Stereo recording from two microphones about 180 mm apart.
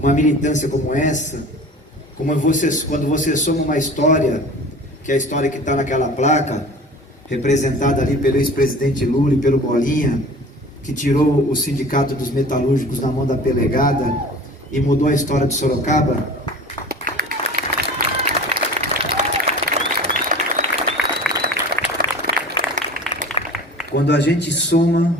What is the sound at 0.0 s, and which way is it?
A man's voice, 45° left (ahead or behind).